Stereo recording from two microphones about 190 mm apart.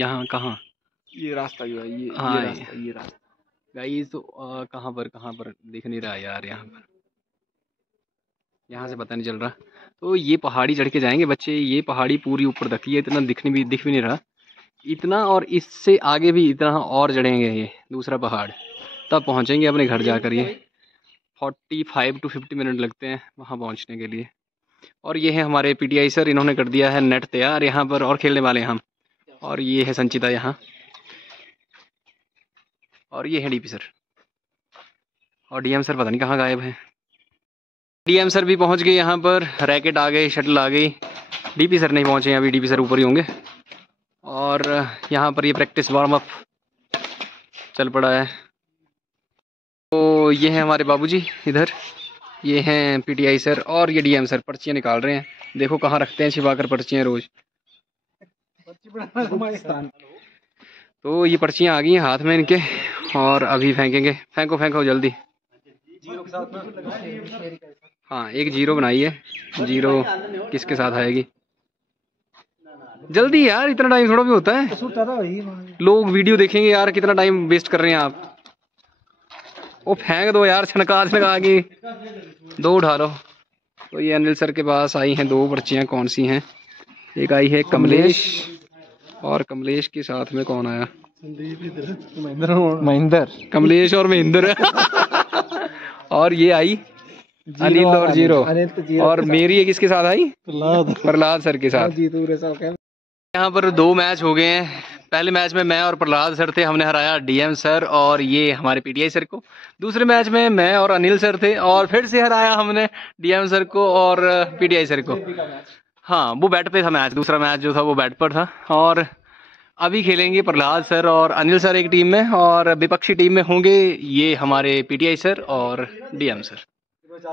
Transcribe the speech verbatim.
यहाँ कहाँ? ये रास्ता जो है ये हाँ ये रास्ता ये रास्ता गाइस। तो कहाँ पर कहाँ पर दिख नहीं रहा यार, यहाँ पर यहाँ से पता नहीं चल रहा। तो ये पहाड़ी चढ़ के जाएंगे बच्चे, ये पहाड़ी पूरी ऊपर तक, ये इतना दिखने भी दिख भी नहीं रहा इतना, और इससे आगे भी इतना और चढ़ेंगे ये दूसरा पहाड़, तब पहुँचेंगे अपने घर जाकर। ये forty five to fifty minute लगते हैं वहाँ पहुँचने के लिए। और ये है हमारे पीटीआई सर, इन्होंने कर दिया है नेट तैयार यहाँ पर और खेलने वाले हम। और ये है संचिता यहाँ, और ये है डीपी सर, और डीएम सर पता नहीं कहाँ गायब है। डीएम सर भी पहुँच गए यहाँ पर, रैकेट आ गए, शटल आ गई। डीपी सर नहीं पहुँचे अभी, डीपी सर ऊपर ही होंगे। और यहाँ पर ये प्रैक्टिस वार्म अप चल पड़ा है। तो ये है हमारे बाबूजी इधर, ये हैं पीटीआई सर और ये डीएम सर पर्चियाँ निकाल रहे हैं। देखो कहाँ रखते हैं छिपा कर पर्चियाँ रोज। तो ये पर्चियाँ आ गई हैं हाथ में इनके, और अभी फेंकेंगे। फेंको फेंको जल्दी। हाँ एक जीरो बनाई है, जीरो किसके साथ आएगी? जल्दी यार, इतना टाइम थोड़ा भी होता है, लोग वीडियो देखेंगे यार, कितना टाइम वेस्ट कर रहे हैं आप। वो फेंक दो यार, छनका छनका के दो उठा लो। तो ये अनिल सर के पास आई हैं दो पर्चियाँ, कौन सी हैं? एक आई है कमलेश, और कमलेश के साथ में कौन आया? महेंद्र। कमलेश और महेंद्र। और ये आई अनिल और जीरो, और मेरी एक किसके साथ आई? प्रहलाद। प्रहलाद सर के साथ। यहाँ पर दो मैच हो गए हैं। पहले मैच में मैं और प्रहलाद सर थे, हमने हराया डीएम सर और ये हमारे पीटीआई सर को। दूसरे मैच में मैं और अनिल सर थे, और फिर से हराया हमने डीएम सर को और पीटीआई सर को। हाँ वो बैट पे था मैच, दूसरा मैच जो था वो बैट पर था। और अभी खेलेंगे प्रहलाद सर और अनिल सर एक टीम में, और विपक्षी टीम में होंगे ये हमारे पीटीआई सर और डीएम सर।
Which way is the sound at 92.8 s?
5° left (ahead or behind).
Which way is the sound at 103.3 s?
Centre (ahead or behind).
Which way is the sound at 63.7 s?
5° right (ahead or behind).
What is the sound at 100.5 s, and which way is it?
A man's voice, 35° right (ahead or behind).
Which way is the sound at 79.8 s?
10° right (ahead or behind).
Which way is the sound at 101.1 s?
5° right (ahead or behind).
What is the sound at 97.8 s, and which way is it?
A man's voice, 15° right (ahead or behind).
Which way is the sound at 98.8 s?
15° right (ahead or behind).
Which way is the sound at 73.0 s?
5° right (ahead or behind).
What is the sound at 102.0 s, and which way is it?
Speech, 55° left (ahead or behind).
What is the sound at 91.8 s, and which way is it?
A man's voice, 40° right (ahead or behind).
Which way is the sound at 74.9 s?
15° left (ahead or behind).